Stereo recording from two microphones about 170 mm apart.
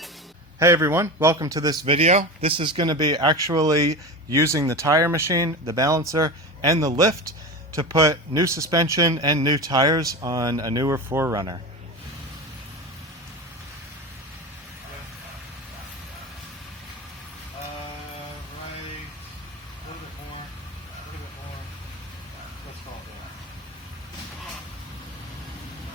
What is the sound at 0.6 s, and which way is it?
Speech, 15° right (ahead or behind).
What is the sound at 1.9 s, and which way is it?
Speech, 40° right (ahead or behind).